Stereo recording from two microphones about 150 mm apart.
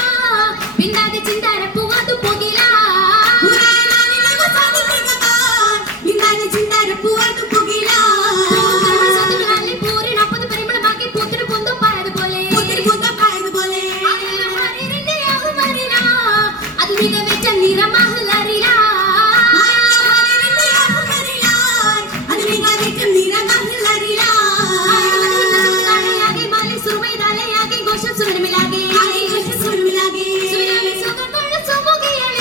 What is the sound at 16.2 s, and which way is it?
Music, 25° left (ahead or behind).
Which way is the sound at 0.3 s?
25° left (ahead or behind).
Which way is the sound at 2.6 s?
25° left (ahead or behind).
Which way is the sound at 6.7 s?
25° left (ahead or behind).